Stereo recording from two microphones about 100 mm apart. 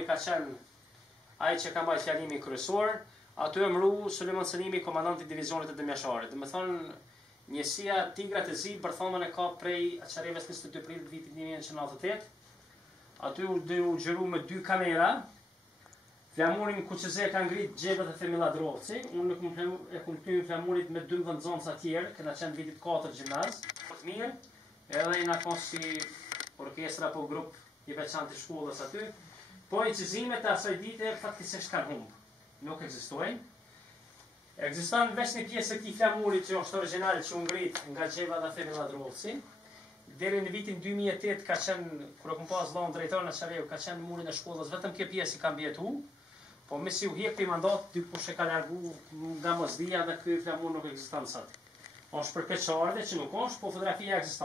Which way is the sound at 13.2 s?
5° left (ahead or behind).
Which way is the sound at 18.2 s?
10° left (ahead or behind).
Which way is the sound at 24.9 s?
45° left (ahead or behind).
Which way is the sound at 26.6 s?
25° left (ahead or behind).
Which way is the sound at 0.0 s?
Centre (ahead or behind).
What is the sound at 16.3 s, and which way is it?
Speech, 5° left (ahead or behind).